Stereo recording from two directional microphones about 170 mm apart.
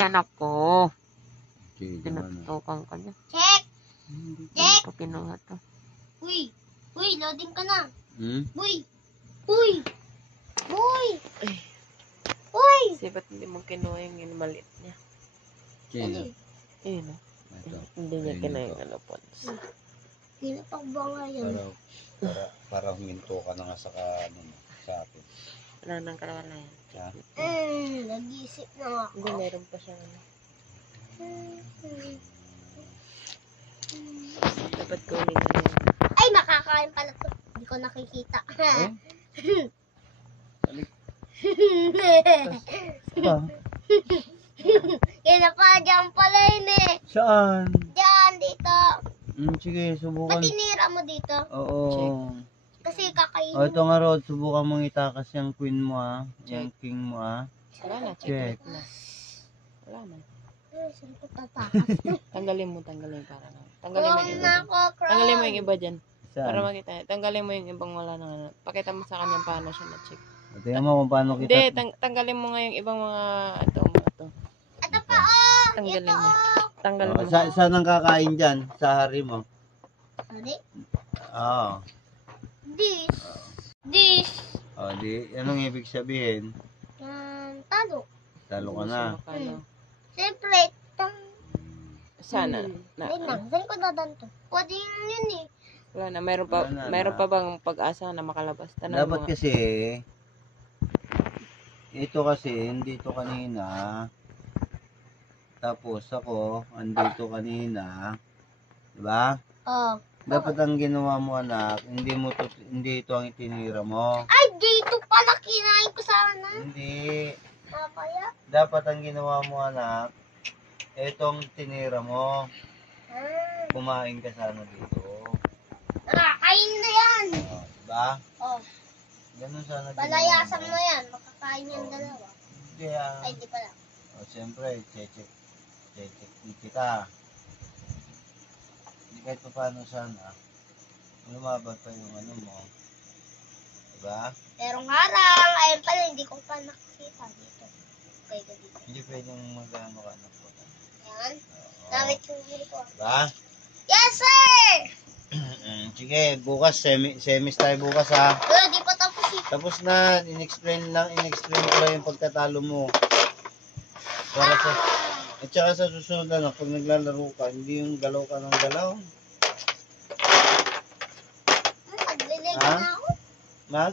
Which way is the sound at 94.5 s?
50° right (ahead or behind).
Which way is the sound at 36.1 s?
45° right (ahead or behind).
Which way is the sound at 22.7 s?
55° left (ahead or behind).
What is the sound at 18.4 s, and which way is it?
Speech, 35° right (ahead or behind).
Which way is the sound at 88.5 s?
15° left (ahead or behind).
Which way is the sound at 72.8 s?
30° right (ahead or behind).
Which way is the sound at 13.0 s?
40° right (ahead or behind).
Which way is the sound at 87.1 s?
55° right (ahead or behind).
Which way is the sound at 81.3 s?
20° left (ahead or behind).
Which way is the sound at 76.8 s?
45° right (ahead or behind).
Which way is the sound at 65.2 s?
40° right (ahead or behind).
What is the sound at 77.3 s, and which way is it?
A man's voice, 25° left (ahead or behind).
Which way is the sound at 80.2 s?
40° right (ahead or behind).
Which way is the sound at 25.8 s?
10° right (ahead or behind).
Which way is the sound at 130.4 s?
15° right (ahead or behind).